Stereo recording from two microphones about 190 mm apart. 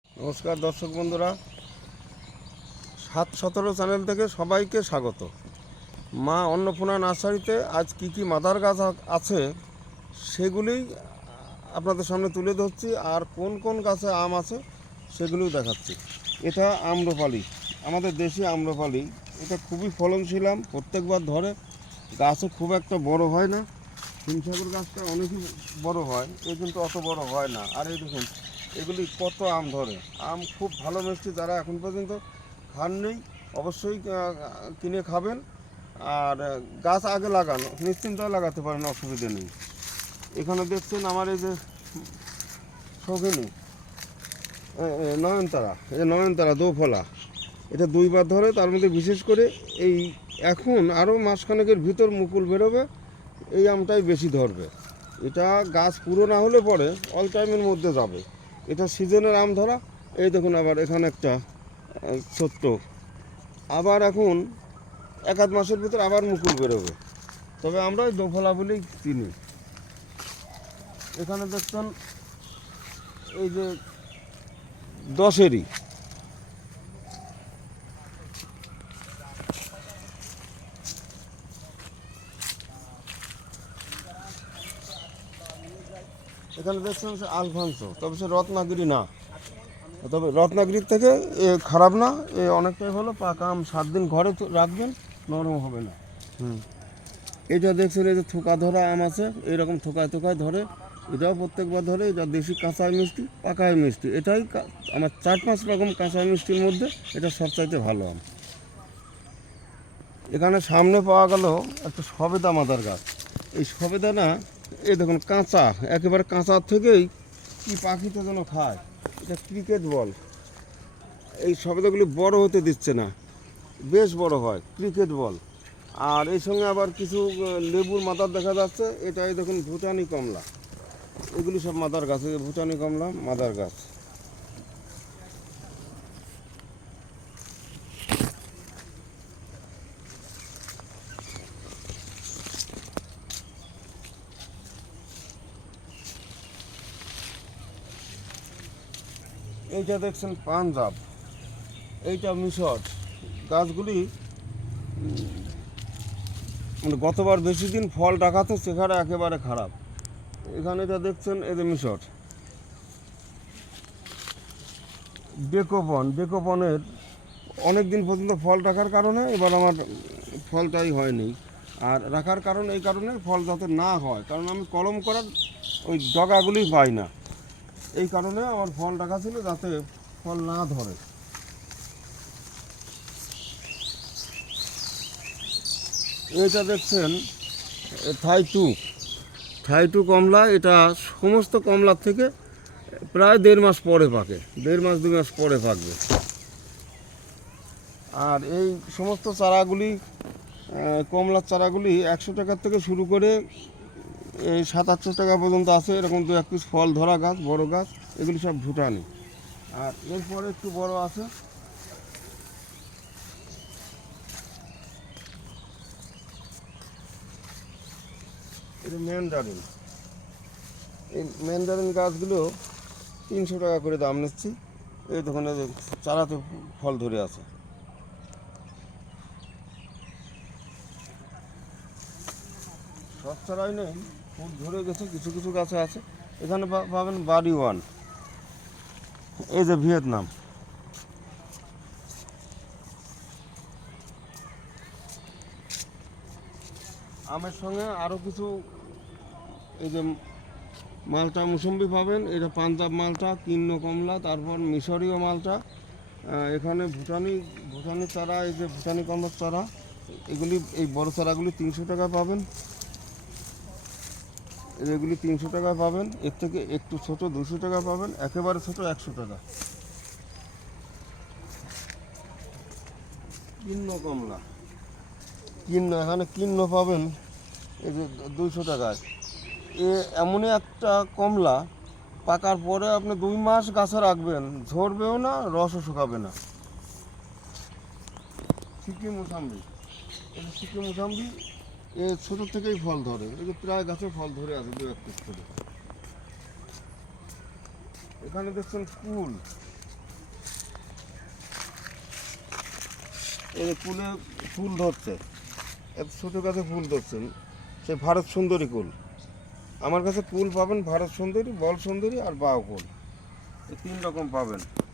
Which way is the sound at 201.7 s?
50° left (ahead or behind).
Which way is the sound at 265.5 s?
35° left (ahead or behind).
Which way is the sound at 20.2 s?
40° left (ahead or behind).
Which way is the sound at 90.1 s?
35° right (ahead or behind).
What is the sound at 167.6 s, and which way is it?
Speech, 50° right (ahead or behind).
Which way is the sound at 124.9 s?
10° left (ahead or behind).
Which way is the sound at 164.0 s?
25° right (ahead or behind).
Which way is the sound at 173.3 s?
45° right (ahead or behind).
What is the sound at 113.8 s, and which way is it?
Speech, 65° left (ahead or behind).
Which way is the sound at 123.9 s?
20° left (ahead or behind).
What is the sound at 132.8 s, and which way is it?
Speech, 40° left (ahead or behind).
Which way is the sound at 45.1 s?
50° left (ahead or behind).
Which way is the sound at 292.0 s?
35° left (ahead or behind).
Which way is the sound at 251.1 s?
65° left (ahead or behind).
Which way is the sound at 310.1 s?
50° left (ahead or behind).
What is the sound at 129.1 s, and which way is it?
Speech, 35° left (ahead or behind).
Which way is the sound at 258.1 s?
55° left (ahead or behind).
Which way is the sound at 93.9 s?
25° left (ahead or behind).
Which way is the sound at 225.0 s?
15° left (ahead or behind).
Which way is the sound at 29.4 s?
Centre (ahead or behind).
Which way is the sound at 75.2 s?
25° left (ahead or behind).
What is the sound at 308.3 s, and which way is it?
Speech, 35° left (ahead or behind).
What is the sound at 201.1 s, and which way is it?
Speech, 60° left (ahead or behind).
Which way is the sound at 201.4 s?
40° left (ahead or behind).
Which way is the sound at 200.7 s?
45° left (ahead or behind).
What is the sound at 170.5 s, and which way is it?
Speech, 65° right (ahead or behind).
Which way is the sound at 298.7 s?
45° left (ahead or behind).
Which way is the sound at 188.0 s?
20° right (ahead or behind).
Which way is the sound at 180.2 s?
20° right (ahead or behind).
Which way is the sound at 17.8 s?
45° left (ahead or behind).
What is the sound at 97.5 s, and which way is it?
Speech, 60° right (ahead or behind).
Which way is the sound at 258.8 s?
45° left (ahead or behind).